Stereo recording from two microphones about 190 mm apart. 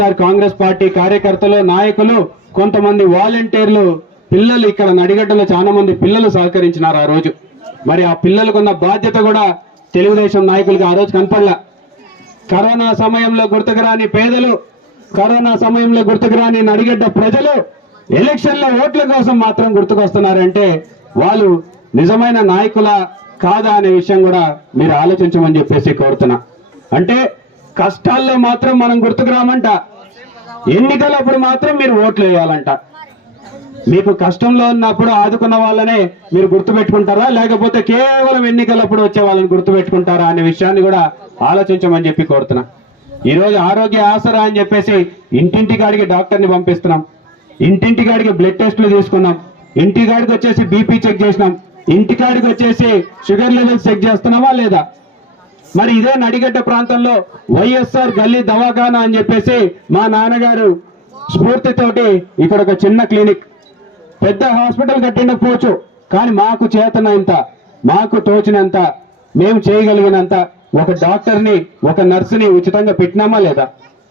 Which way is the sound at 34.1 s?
50° left (ahead or behind).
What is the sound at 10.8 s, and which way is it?
A man's voice, 45° left (ahead or behind).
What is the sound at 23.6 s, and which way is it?
Speech, 50° left (ahead or behind).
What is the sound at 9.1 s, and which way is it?
A man's voice, 45° left (ahead or behind).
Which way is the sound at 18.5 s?
50° left (ahead or behind).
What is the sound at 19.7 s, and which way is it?
Speech, 45° left (ahead or behind).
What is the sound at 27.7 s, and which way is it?
Speech, 50° left (ahead or behind).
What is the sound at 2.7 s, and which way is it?
A man's voice, 50° left (ahead or behind).